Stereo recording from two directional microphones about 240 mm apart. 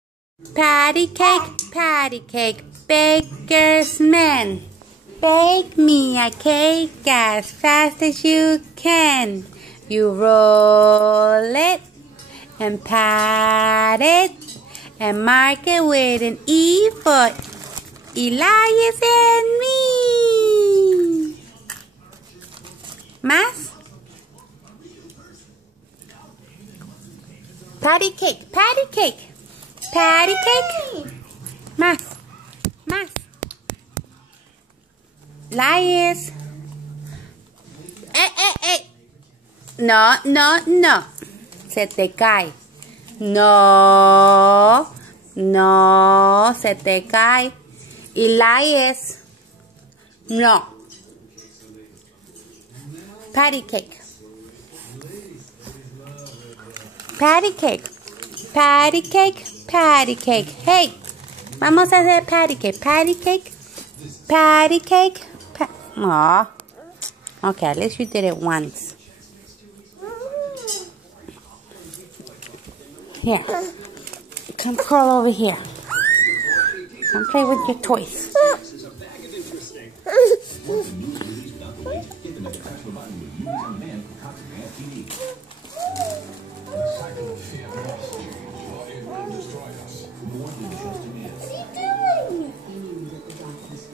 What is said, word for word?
Patty cake, patty cake, baker's man. Bake me a cake as fast as you can. You roll it and pat it and mark it with an E for Elias and me. ¿Más? Patty cake, patty cake, patty cake. Más, más. Elias. Eh, eh, eh. No, no, no. Se te cae. No, no, se te cae. Elias. No. Patty cake. Patty cake. Patty cake. Patty cake. Hey, vamos a hacer patty cake. Patty cake. Patty cake. Pa Aw. Okay, at least you did it once. Here. Come crawl over here. Come play with your toys.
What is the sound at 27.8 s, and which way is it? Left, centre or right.
A woman's voice, centre.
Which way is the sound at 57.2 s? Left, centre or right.
Centre.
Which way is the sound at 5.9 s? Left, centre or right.
Centre.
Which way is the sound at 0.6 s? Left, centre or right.
Centre.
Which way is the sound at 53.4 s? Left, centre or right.
Left.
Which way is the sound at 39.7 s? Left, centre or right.
Centre.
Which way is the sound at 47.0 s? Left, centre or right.
Left.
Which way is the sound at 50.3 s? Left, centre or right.
Left.